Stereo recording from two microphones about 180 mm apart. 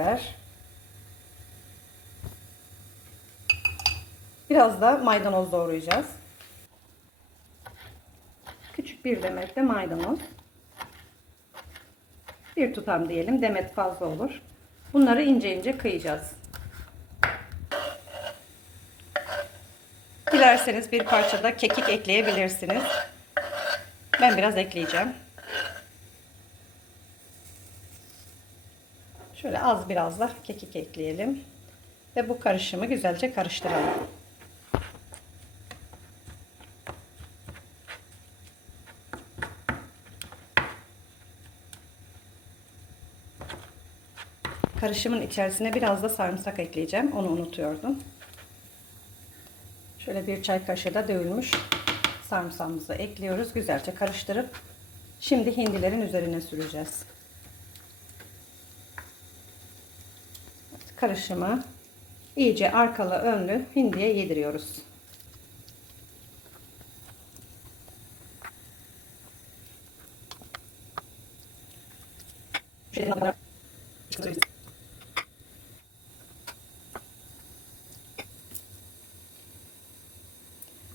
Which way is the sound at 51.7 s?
Centre (ahead or behind).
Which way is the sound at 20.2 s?
5° left (ahead or behind).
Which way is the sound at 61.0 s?
15° left (ahead or behind).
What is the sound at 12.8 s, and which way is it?
Speech, 5° right (ahead or behind).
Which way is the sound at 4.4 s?
20° left (ahead or behind).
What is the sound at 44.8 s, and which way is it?
A woman's voice, 5° left (ahead or behind).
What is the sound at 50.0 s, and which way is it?
Speech, 15° left (ahead or behind).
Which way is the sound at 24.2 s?
5° left (ahead or behind).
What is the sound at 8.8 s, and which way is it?
Speech, 10° right (ahead or behind).